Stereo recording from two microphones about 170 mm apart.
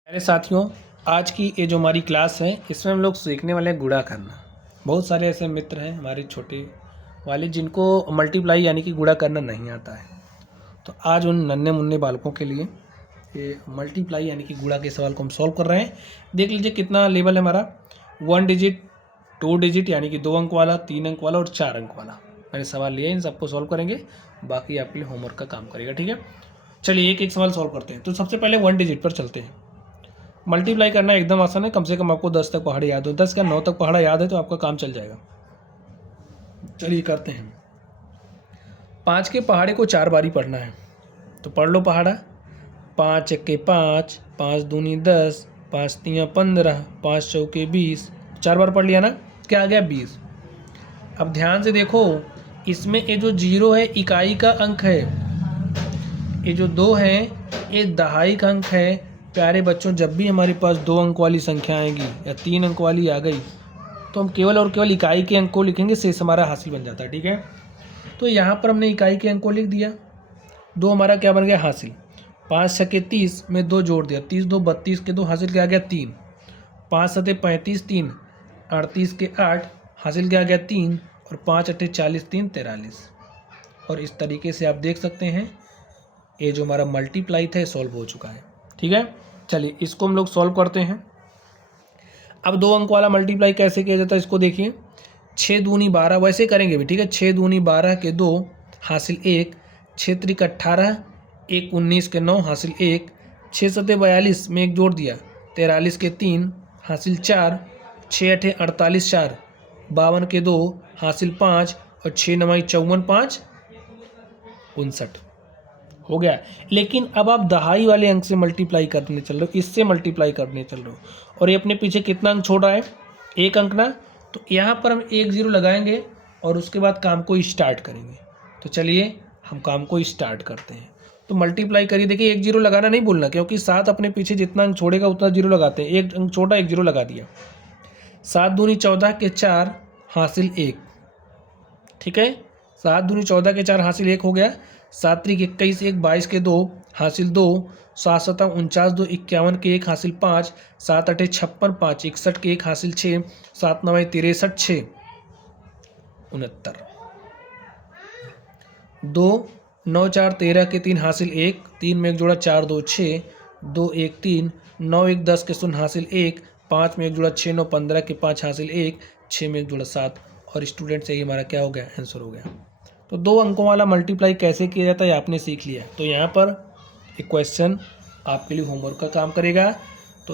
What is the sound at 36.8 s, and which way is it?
Speech, 45° right (ahead or behind).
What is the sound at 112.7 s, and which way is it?
A man's voice, 60° right (ahead or behind).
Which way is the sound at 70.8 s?
55° right (ahead or behind).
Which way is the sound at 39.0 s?
70° right (ahead or behind).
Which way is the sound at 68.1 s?
75° right (ahead or behind).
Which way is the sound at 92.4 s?
55° right (ahead or behind).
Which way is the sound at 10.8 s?
35° right (ahead or behind).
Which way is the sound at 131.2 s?
55° right (ahead or behind).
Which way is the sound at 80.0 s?
60° right (ahead or behind).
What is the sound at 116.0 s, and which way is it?
Speech, 40° right (ahead or behind).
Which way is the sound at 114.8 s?
55° right (ahead or behind).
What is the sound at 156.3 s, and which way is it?
Speech, 60° right (ahead or behind).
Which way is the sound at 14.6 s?
80° right.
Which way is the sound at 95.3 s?
60° right (ahead or behind).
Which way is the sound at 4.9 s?
35° right (ahead or behind).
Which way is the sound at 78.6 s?
90° right.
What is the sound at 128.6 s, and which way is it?
A man's voice, 60° right (ahead or behind).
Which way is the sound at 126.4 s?
70° right (ahead or behind).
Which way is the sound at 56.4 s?
90° right.